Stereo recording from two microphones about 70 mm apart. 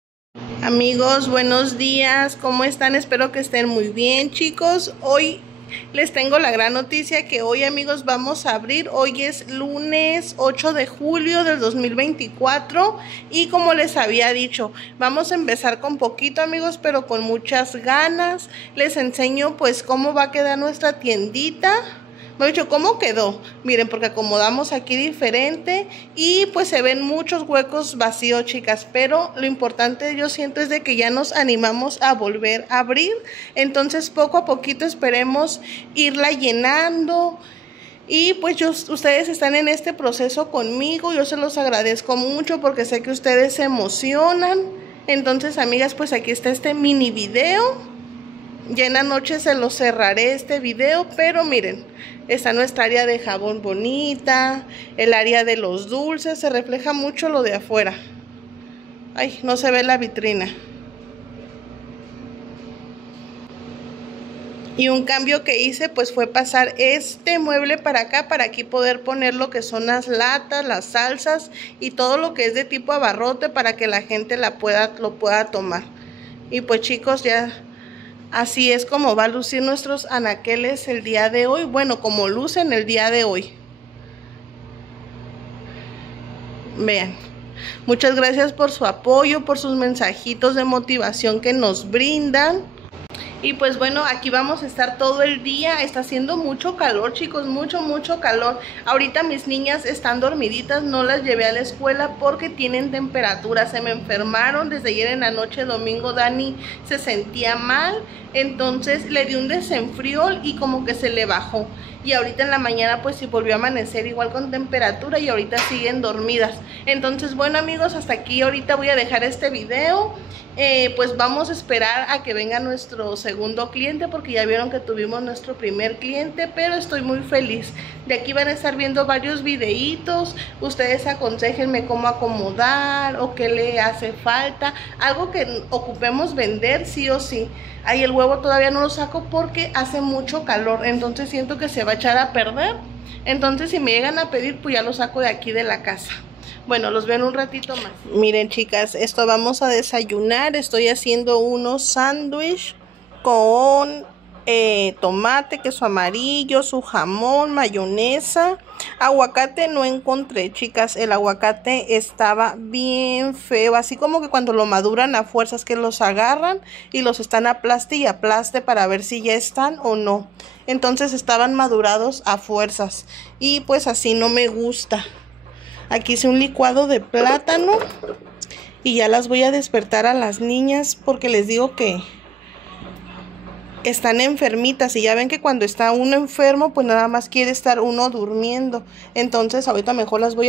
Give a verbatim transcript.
Amigos, buenos días, ¿cómo están? Espero que estén muy bien, chicos. Hoy les tengo la gran noticia que hoy, amigos, vamos a abrir. Hoy es lunes ocho de julio del dos mil veinticuatro y como les había dicho, vamos a empezar con poquito, amigos, pero con muchas ganas. Les enseño pues cómo va a quedar nuestra tiendita. Me he dicho cómo quedó, miren, porque acomodamos aquí diferente y pues se ven muchos huecos vacíos, chicas, pero lo importante yo siento es de que ya nos animamos a volver a abrir. Entonces poco a poquito esperemos irla llenando y pues yo, ustedes están en este proceso conmigo. Yo se los agradezco mucho porque sé que ustedes se emocionan. Entonces, amigas, pues aquí está este mini video. Ya en la noche se los cerraré este video, pero miren, está nuestra área de jabón bonita, el área de los dulces, se refleja mucho lo de afuera. Ay, no se ve la vitrina. Y un cambio que hice pues fue pasar este mueble para acá, para aquí poder poner lo que son las latas, las salsas y todo lo que es de tipo abarrote para que la gente la pueda, lo pueda tomar. Y pues, chicos, ya... así es como va a lucir nuestros anaqueles el día de hoy. Bueno, como lucen el día de hoy. Vean. Muchas gracias por su apoyo, por sus mensajitos de motivación que nos brindan. Y pues bueno, aquí vamos a estar todo el día. Está haciendo mucho calor, chicos, mucho, mucho calor. Ahorita mis niñas están dormiditas, no las llevé a la escuela porque tienen temperatura. Se me enfermaron desde ayer en la noche, domingo. Dani se sentía mal, entonces le di un desenfriol y como que se le bajó. Y ahorita en la mañana pues sí volvió a amanecer igual con temperatura y ahorita siguen dormidas. Entonces, bueno, amigos, hasta aquí ahorita voy a dejar este video. Eh, pues vamos a esperar a que venga nuestro segundo cliente porque ya vieron que tuvimos nuestro primer cliente, pero estoy muy feliz. De aquí van a estar viendo varios videitos. Ustedes aconséjenme cómo acomodar o qué le hace falta, algo que ocupemos vender sí o sí. Ahí el huevo todavía no lo saco porque hace mucho calor, entonces siento que se va a echar a perder. Entonces si me llegan a pedir pues ya lo saco de aquí de la casa. Bueno, los veo en un ratito más. Miren, chicas, esto vamos a desayunar. Estoy haciendo unos sándwiches con eh, tomate, queso amarillo, su jamón, mayonesa. Aguacate no encontré, chicas. El aguacate estaba bien feo, así como que cuando lo maduran a fuerzas que los agarran y los están aplaste y aplaste para ver si ya están o no. Entonces estaban madurados a fuerzas y pues así no me gusta. Aquí hice un licuado de plátano y ya las voy a despertar a las niñas porque les digo que están enfermitas y ya ven que cuando está uno enfermo pues nada más quiere estar uno durmiendo. Entonces ahorita mejor las voy a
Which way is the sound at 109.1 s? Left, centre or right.
Left.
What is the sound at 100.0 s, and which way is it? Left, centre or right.
A woman's voice, left.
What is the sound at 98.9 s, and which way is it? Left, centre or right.
A woman's voice, centre.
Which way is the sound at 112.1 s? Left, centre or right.
Left.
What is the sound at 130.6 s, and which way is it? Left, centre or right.
A woman's voice, left.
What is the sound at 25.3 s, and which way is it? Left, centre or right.
A woman's voice, left.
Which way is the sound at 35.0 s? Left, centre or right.
Left.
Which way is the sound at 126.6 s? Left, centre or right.
Left.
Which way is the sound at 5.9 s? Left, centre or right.
Left.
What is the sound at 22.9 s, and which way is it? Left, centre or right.
Speech, left.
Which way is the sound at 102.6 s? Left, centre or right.
Centre.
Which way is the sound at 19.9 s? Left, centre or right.
Left.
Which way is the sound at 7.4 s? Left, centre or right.
Left.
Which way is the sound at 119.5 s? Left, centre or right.
Left.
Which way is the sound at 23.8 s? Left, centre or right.
Left.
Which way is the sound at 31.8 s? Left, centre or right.
Left.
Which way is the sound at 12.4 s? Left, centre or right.
Left.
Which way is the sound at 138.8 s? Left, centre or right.
Left.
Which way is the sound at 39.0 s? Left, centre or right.
Left.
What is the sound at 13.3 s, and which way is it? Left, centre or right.
A woman's voice, left.